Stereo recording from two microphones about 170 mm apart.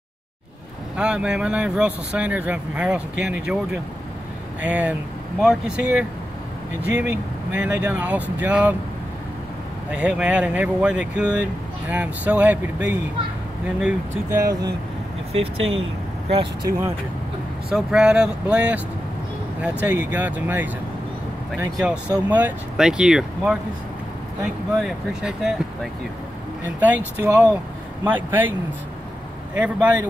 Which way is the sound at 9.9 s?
5° right (ahead or behind).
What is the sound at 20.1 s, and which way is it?
Speech, 10° right (ahead or behind).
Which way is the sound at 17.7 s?
5° right (ahead or behind).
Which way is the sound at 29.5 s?
10° right (ahead or behind).